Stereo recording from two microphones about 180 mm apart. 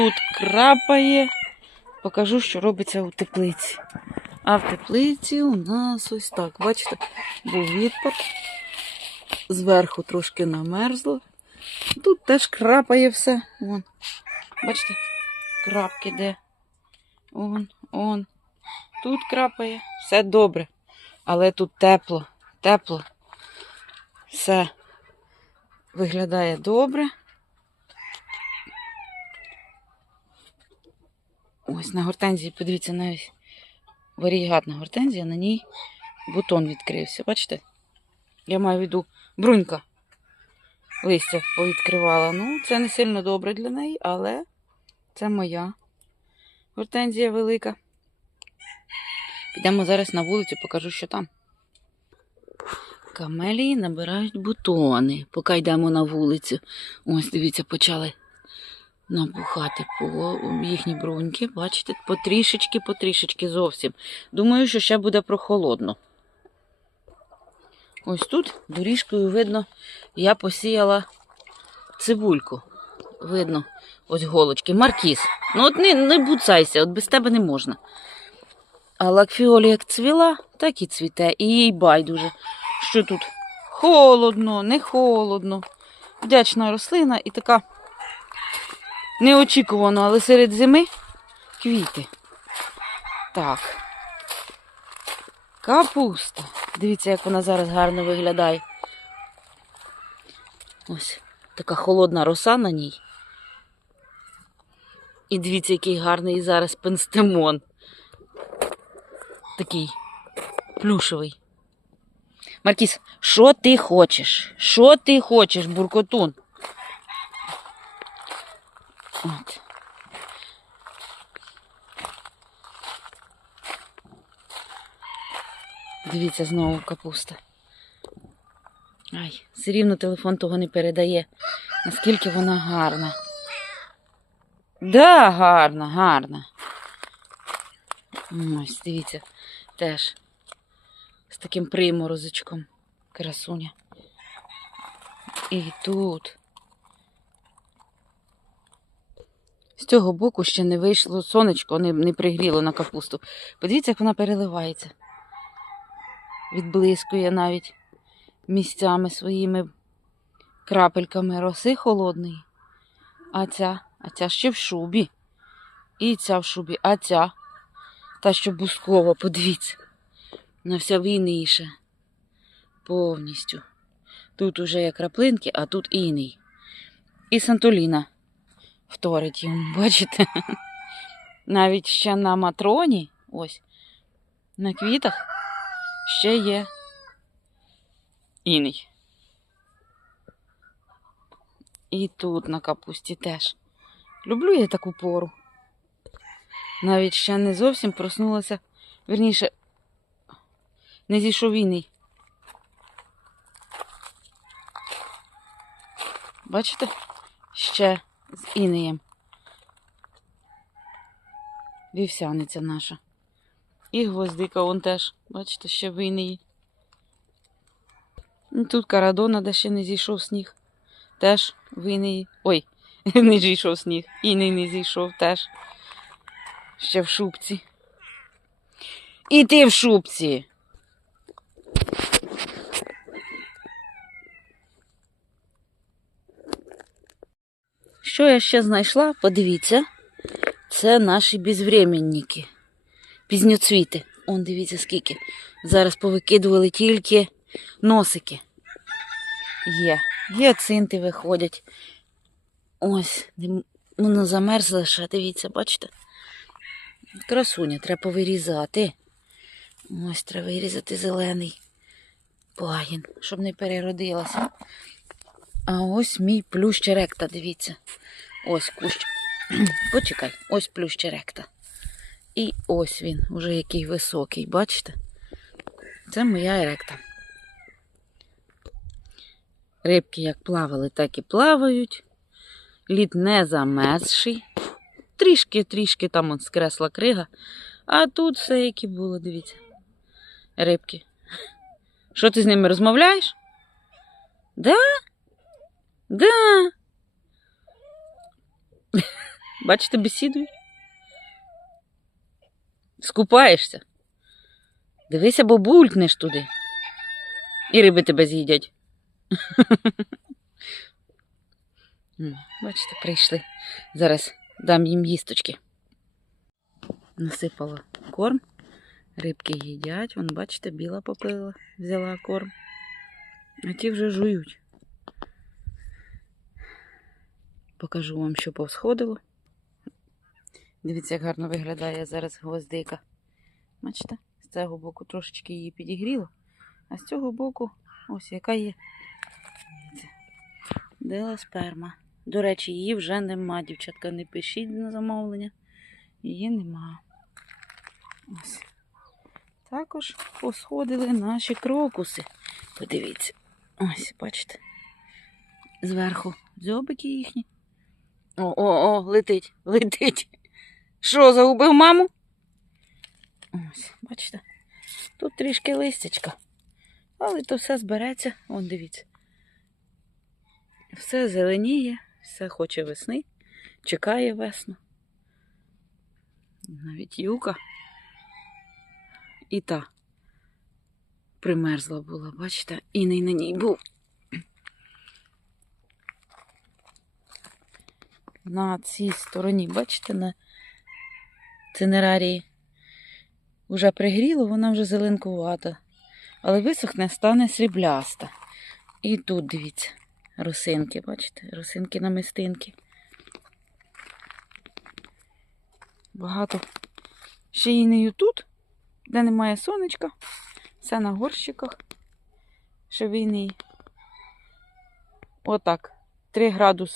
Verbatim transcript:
Тут крапає. Покажу, що робиться у теплиці. А в теплиці у нас ось так. Бачите, був відпад. Зверху трошки намерзло. Тут теж крапає все. Вон. Бачите, крапки де. Вон, вон. Тут крапає. Все добре. Але тут тепло. Тепло. Все виглядає добре. Ось на гортензії, подивіться, навіть варігатна гортензія, на ній бутон відкрився. Бачите? Я маю в виду, брунька листя повідкривала. Ну, це не сильно добре для неї, але це моя гортензія велика. Підемо зараз на вулицю, покажу, що там. Камелії набирають бутони, поки йдемо на вулицю. Ось, дивіться, почали набухати по їхні бруньки. Бачите, потрішечки, потрішечки зовсім. Думаю, що ще буде прохолодно. Ось тут доріжкою видно, я посіяла цибульку. Видно, ось голочки. Маркіз. Ну от не, не буцайся, от без тебе не можна. А лакфіолі як цвіла, так і цвіте. І їй байдуже, що тут холодно, не холодно. Вдячна рослина і така неочікувано, але серед зими квіти. Так. Капуста. Дивіться, як вона зараз гарно виглядає. Ось така холодна роса на ній. І дивіться, який гарний зараз пенстемон. Такий плюшевий. Маркіз, що ти хочеш? Що ти хочеш, буркотун? От. Дивіться, знову капуста. Ай, все рівно телефон того не передає, наскільки вона гарна. Да, гарна, гарна. Ось, дивіться, теж з таким приморозочком. Красуня. І тут. З цього боку ще не вийшло сонечко, не, не пригріло на капусту. Подивіться, як вона переливається. Відблискує навіть місцями своїми крапельками роси холодної. А ця, а ця ще в шубі. І ця в шубі, а ця, та що бускова, подивіться. Вона вся війніша. Повністю. Тут уже є краплинки, а тут іній. І Сантоліна вторить їм, бачите? Навіть ще на матроні, ось, на квітах, ще є іній. І тут на капусті теж. Люблю я таку пору. Навіть ще не зовсім проснулася, вірніше, не зійшов іній. Бачите? Ще з інеєм. Вівсяниця наша. І гвоздика вон теж, бачите, ще вийний. Тут Карадона, де ще не зійшов сніг. Теж вийний. Ой, не зійшов сніг. І не, не зійшов теж. Ще в шубці. І ти в шубці. Що я ще знайшла? Подивіться. Це наші безвременники. Пізньоцвіти. Он, дивіться, скільки. Зараз повикидували тільки носики. Є. Гіацинти виходять. Ось. Воно замерзло ще, дивіться, бачите? Красуня, треба повирізати. Ось, треба вирізати зелений пагін, щоб не переродилася. А ось мій плющ черекта, дивіться. Ось кущ. Почекай, ось плющ черекта. І ось він, уже який високий, бачите? Це моя еректа. Рибки як плавали, так і плавають. Лід не замерзший. Трішки-трішки там от скресла крига. А тут все які було, дивіться. Рибки. Що ти з ними розмовляєш? Да? Да. Бачите, бесідують? Скупаєшся? Дивися, бо булькнеш туди. І риби тебе з'їдять. Бачите, прийшли. Зараз дам їм їсточки. Насипала корм. Рибки їдять. Вон, бачите, біла поплила. Взяла корм. А ті вже жують. Покажу вам, що повсходило. Дивіться, як гарно виглядає зараз гвоздика. Бачите? З цього боку трошечки її підігріло. А з цього боку ось яка є. Дивіться. Дила сперма. До речі, її вже нема, дівчатка, не пишіть на замовлення. Її нема. Ось. Також посходили наші крокуси. Подивіться. Ось, бачите. Зверху дзьобики їхні. О-о-о, летить, летить. Що, загубив маму? Ось, бачите. Тут трішки листячка. Але то все збереться. Вон, дивіться. Все зеленіє, все хоче весни. Чекає весну. Навіть юка. І та примерзла була, бачите? І не на ній був. На цій стороні, бачите, на цинерарії вже пригріло, вона вже зеленкувата. Але висохне, стане срібляста. І тут, дивіться, росинки, бачите? Росинки намистинки. Багато шиїнею тут, де немає сонечка. Все на горщиках. Шивійний. Отак. три градуси.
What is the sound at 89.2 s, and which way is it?
Speech, 5° right (ahead or behind).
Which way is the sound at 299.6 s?
5° right (ahead or behind).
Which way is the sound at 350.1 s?
20° right (ahead or behind).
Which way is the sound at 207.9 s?
15° right (ahead or behind).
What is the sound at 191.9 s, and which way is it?
Speech, 10° right (ahead or behind).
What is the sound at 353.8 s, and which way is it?
Speech, centre (ahead or behind).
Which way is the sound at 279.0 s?
5° right (ahead or behind).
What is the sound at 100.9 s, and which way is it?
Speech, 15° right (ahead or behind).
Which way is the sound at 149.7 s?
Centre (ahead or behind).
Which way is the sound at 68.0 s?
Centre (ahead or behind).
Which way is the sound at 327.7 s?
10° left (ahead or behind).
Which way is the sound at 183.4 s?
5° right (ahead or behind).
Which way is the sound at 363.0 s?
25° left (ahead or behind).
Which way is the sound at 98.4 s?
5° right (ahead or behind).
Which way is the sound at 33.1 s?
5° left (ahead or behind).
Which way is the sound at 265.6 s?
20° right (ahead or behind).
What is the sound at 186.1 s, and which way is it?
Speech, centre (ahead or behind).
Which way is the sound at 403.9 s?
Centre (ahead or behind).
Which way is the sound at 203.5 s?
25° right (ahead or behind).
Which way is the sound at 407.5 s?
15° right (ahead or behind).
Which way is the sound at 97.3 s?
10° right (ahead or behind).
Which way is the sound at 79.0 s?
15° right (ahead or behind).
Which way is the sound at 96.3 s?
20° right (ahead or behind).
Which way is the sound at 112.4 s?
15° right (ahead or behind).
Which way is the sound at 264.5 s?
5° right (ahead or behind).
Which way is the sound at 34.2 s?
Centre (ahead or behind).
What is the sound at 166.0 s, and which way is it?
Speech, centre (ahead or behind).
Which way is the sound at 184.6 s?
Centre (ahead or behind).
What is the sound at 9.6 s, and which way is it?
Speech, 15° right (ahead or behind).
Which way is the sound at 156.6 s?
Centre (ahead or behind).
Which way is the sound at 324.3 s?
5° right (ahead or behind).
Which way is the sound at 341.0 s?
Centre (ahead or behind).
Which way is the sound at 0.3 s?
Centre (ahead or behind).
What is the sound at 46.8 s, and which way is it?
A woman's voice, 10° right (ahead or behind).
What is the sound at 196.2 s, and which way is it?
Fowl, 35° left (ahead or behind).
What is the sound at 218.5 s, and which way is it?
Speech, centre (ahead or behind).